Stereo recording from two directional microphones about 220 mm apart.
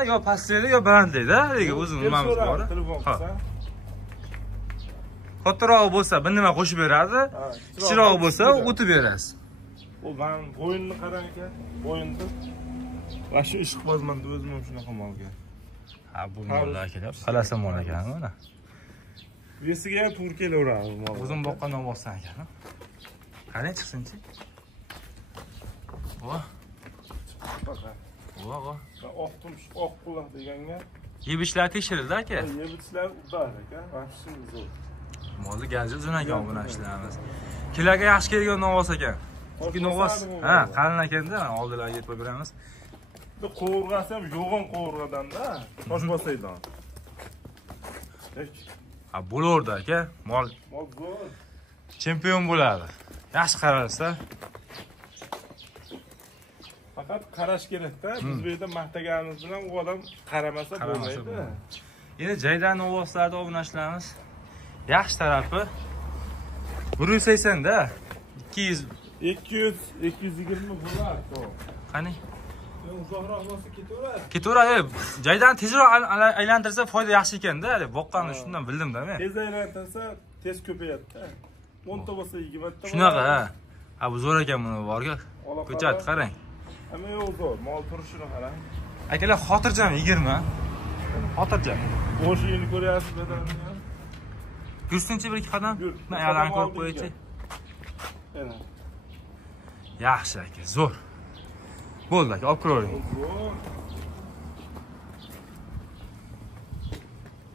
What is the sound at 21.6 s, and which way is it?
Speech, 5° right (ahead or behind).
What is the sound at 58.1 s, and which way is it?
Speech, centre (ahead or behind).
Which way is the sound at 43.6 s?
Centre (ahead or behind).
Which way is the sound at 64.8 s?
5° left (ahead or behind).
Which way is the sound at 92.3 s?
35° right (ahead or behind).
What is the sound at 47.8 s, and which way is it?
Zipper, 15° left (ahead or behind).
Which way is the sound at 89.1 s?
10° right (ahead or behind).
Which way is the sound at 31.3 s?
Centre (ahead or behind).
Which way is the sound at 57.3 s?
25° left (ahead or behind).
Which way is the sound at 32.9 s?
15° left (ahead or behind).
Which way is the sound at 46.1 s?
15° left (ahead or behind).